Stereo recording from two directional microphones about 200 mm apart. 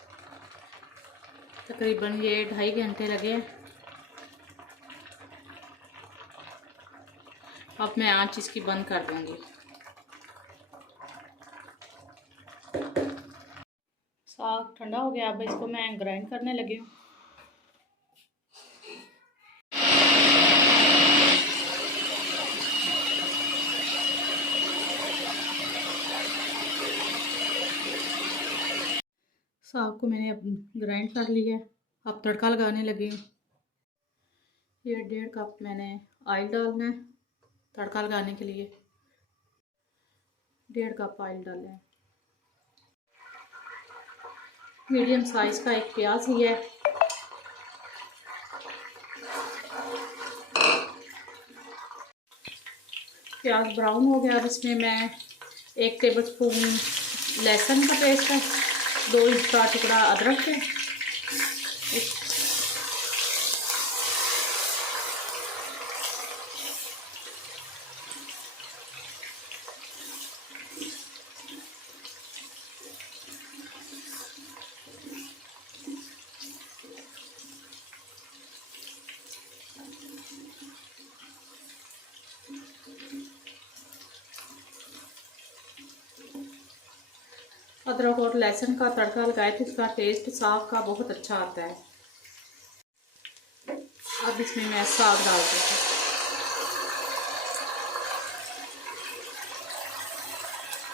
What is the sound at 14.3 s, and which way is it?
Speech, 5° right (ahead or behind).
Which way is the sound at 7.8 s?
55° left (ahead or behind).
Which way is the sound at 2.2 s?
50° left (ahead or behind).